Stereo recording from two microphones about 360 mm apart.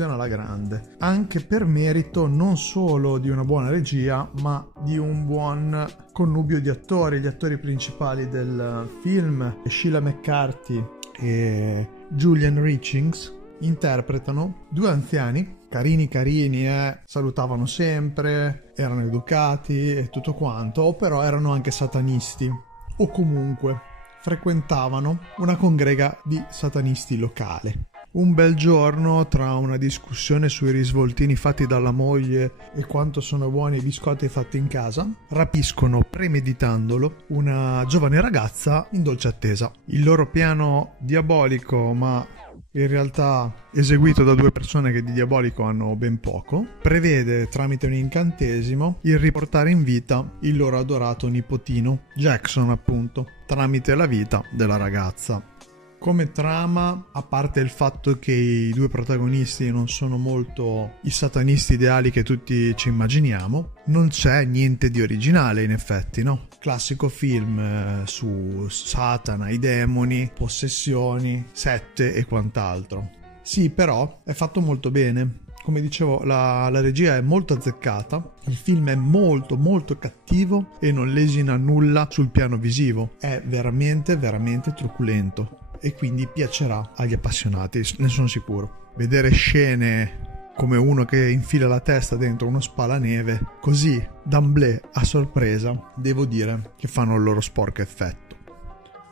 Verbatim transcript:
alla grande, anche per merito non solo di una buona regia ma di un buon connubio di attori. Gli attori principali del film, Sheila McCarthy e Julian Richings, interpretano due anziani carini carini, eh, salutavano sempre, erano educati e tutto quanto, però erano anche satanisti o comunque frequentavano una congrega di satanisti locale. Un bel giorno, tra una discussione sui risvoltini fatti dalla moglie e quanto sono buoni i biscotti fatti in casa, rapiscono, premeditandolo, una giovane ragazza in dolce attesa. Il loro piano diabolico, ma in realtà eseguito da due persone che di diabolico hanno ben poco, prevede tramite un incantesimo il riportare in vita il loro adorato nipotino, Jackson appunto, tramite la vita della ragazza. Come trama, a parte il fatto che i due protagonisti non sono molto i satanisti ideali che tutti ci immaginiamo, non c'è niente di originale in effetti, no? Classico film eh, su Satana, i demoni, possessioni, sette e quant'altro. Sì, però è fatto molto bene. Come dicevo, la, la regia è molto azzeccata, il film è molto molto cattivo e non lesina nulla sul piano visivo, è veramente veramente truculento e quindi piacerà agli appassionati, ne sono sicuro. Vedere scene come uno che infila la testa dentro uno spalaneve così d'amblè a sorpresa, devo dire che fanno il loro sporco effetto.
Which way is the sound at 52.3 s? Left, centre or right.
Right.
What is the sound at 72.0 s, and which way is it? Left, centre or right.
Speech, right.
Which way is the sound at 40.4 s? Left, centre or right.
Right.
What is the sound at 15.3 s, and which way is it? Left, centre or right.
Speech, centre.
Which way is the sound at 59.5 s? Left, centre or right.
Centre.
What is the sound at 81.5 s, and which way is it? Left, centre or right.
Speech, right.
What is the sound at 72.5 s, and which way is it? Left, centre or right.
Speech, right.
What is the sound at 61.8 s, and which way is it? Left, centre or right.
Speech, right.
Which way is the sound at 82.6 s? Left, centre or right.
Right.